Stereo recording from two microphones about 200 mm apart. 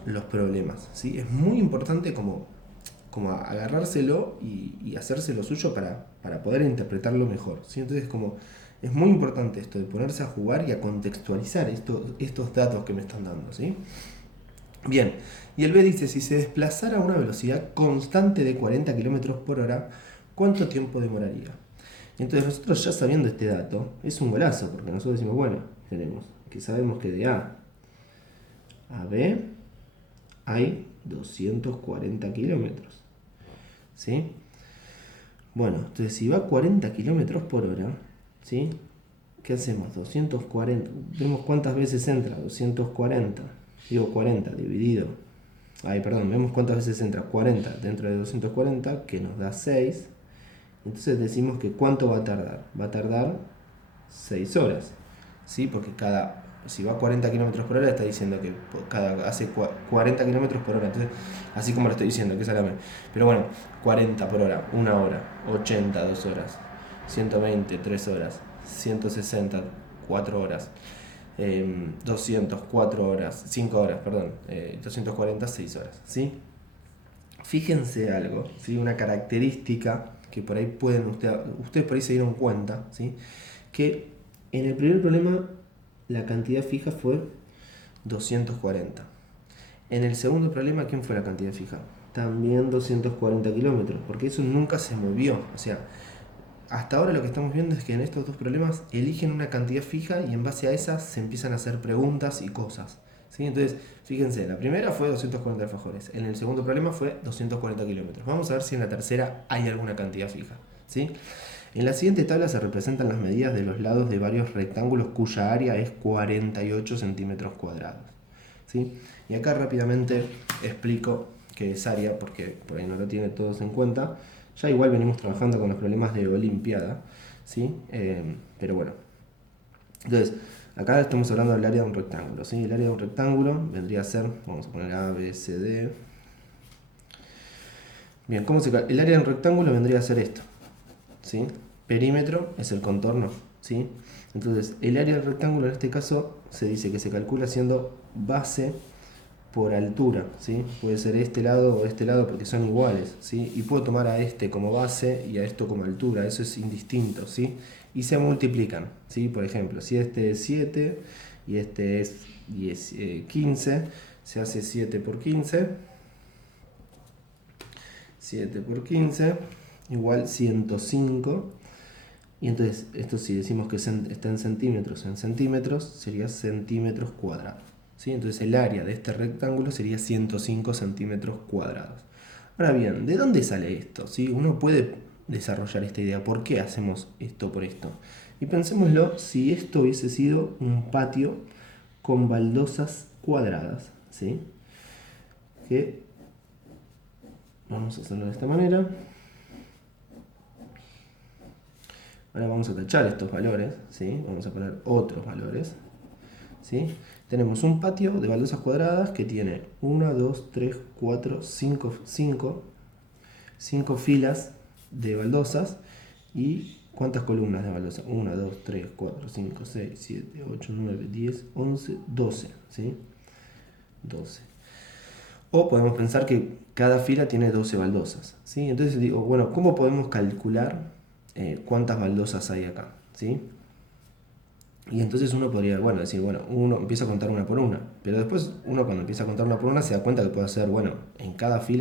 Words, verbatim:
los problemas, ¿sí? Es muy importante como, como agarrárselo y, y hacerse lo suyo para, para poder interpretarlo mejor, ¿sí? Entonces como es muy importante esto de ponerse a jugar y a contextualizar esto, estos datos que me están dando, ¿sí? Bien, y el B dice, si se desplazara a una velocidad constante de cuarenta kilómetros por hora, ¿cuánto tiempo demoraría? Entonces nosotros ya sabiendo este dato, es un golazo, porque nosotros decimos, bueno, tenemos que sabemos que de A a B hay doscientos cuarenta kilómetros, ¿sí? Bueno, entonces si va a cuarenta kilómetros por hora, ¿sí? ¿Qué hacemos? doscientos cuarenta, vemos cuántas veces entra, doscientos cuarenta, digo cuarenta dividido, ay perdón, vemos cuántas veces entra, cuarenta dentro de doscientos cuarenta, que nos da seis, entonces decimos que cuánto va a tardar, va a tardar seis horas, ¿sí? Porque cada, si va a cuarenta kilómetros por hora, está diciendo que cada, hace cuarenta kilómetros por hora, entonces, así como lo estoy diciendo, que es la pero bueno, cuarenta por hora, una hora, ochenta, dos horas, ciento veinte, tres horas, ciento sesenta, cuatro horas, eh, doscientos, cuatro horas, cinco horas, perdón, eh, doscientos cuarenta, seis horas, ¿sí? Fíjense algo, ¿sí? Una característica que por ahí pueden, usted, ustedes por ahí se dieron cuenta, ¿sí? Que en el primer problema la cantidad fija fue doscientos cuarenta. En el segundo problema, ¿quién fue la cantidad fija? También doscientos cuarenta kilómetros, porque eso nunca se movió, o sea, hasta ahora lo que estamos viendo es que en estos dos problemas eligen una cantidad fija y en base a esa se empiezan a hacer preguntas y cosas, ¿sí? Entonces, fíjense, la primera fue doscientos cuarenta alfajores, en el segundo problema fue doscientos cuarenta kilómetros. Vamos a ver si en la tercera hay alguna cantidad fija, ¿sí? En la siguiente tabla se representan las medidas de los lados de varios rectángulos cuya área es cuarenta y ocho centímetros cuadrados, ¿sí? Y acá rápidamente explico qué es área, porque por ahí no lo tienen todos en cuenta. Ya igual venimos trabajando con los problemas de Olimpiada, ¿sí? Eh, pero bueno. Entonces, acá estamos hablando del área de un rectángulo, ¿sí? El área de un rectángulo vendría a ser, vamos a poner A, B, C, D. Bien, ¿cómo se calcula? El área de un rectángulo vendría a ser esto, ¿sí? Perímetro es el contorno, ¿sí? Entonces, el área del rectángulo en este caso se dice que se calcula haciendo base por altura, ¿sí? Puede ser este lado o este lado porque son iguales, ¿sí? Y puedo tomar a este como base y a esto como altura, eso es indistinto, ¿sí? Y se multiplican, ¿sí? Por ejemplo, si este es siete y este es diez, eh, quince, se hace siete por quince, siete por quince, igual ciento cinco, y entonces esto si decimos que está en centímetros, en centímetros sería centímetros cuadrados. ¿Sí? Entonces el área de este rectángulo sería ciento cinco centímetros cuadrados. Ahora bien, ¿de dónde sale esto? ¿Sí? Uno puede desarrollar esta idea. ¿Por qué hacemos esto por esto? Y pensémoslo si esto hubiese sido un patio con baldosas cuadradas, ¿sí? Que vamos a hacerlo de esta manera. Ahora vamos a tachar estos valores, ¿sí? Vamos a poner otros valores, ¿sí? Tenemos un patio de baldosas cuadradas que tiene uno, dos, tres, cuatro, cinco, cinco, cinco filas de baldosas y ¿cuántas columnas de baldosas? uno, dos, tres, cuatro, cinco, seis, siete, ocho, nueve, diez, once, doce, ¿sí? doce. O podemos pensar que cada fila tiene doce baldosas, ¿sí? Entonces digo, bueno, ¿cómo podemos calcular eh, cuántas baldosas hay acá? ¿Sí? Y entonces uno podría, bueno, decir, bueno, uno empieza a contar una por una, pero después uno cuando empieza a contar una por una se da cuenta que puede hacer, bueno, en cada fila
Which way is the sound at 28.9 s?
45° right (ahead or behind).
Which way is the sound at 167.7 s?
50° right (ahead or behind).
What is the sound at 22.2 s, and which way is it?
Speech, 50° right (ahead or behind).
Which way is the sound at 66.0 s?
45° right (ahead or behind).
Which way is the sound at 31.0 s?
40° right (ahead or behind).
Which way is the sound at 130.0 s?
45° right (ahead or behind).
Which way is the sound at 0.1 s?
50° right (ahead or behind).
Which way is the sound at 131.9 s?
45° right (ahead or behind).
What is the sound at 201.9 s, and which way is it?
Speech, 45° right (ahead or behind).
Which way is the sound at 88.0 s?
50° right (ahead or behind).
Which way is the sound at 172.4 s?
45° right (ahead or behind).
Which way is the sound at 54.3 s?
40° right (ahead or behind).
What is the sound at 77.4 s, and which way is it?
Speech, 50° right (ahead or behind).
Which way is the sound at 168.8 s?
50° right (ahead or behind).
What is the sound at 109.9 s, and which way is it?
Speech, 50° right (ahead or behind).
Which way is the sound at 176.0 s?
45° right (ahead or behind).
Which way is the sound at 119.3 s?
50° right (ahead or behind).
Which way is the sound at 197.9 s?
45° right (ahead or behind).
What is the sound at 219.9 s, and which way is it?
Speech, 45° right (ahead or behind).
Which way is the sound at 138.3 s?
50° right (ahead or behind).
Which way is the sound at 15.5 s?
50° right (ahead or behind).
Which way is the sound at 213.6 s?
45° right (ahead or behind).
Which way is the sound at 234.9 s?
50° right (ahead or behind).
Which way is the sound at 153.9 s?
50° right (ahead or behind).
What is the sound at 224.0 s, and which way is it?
Speech, 45° right (ahead or behind).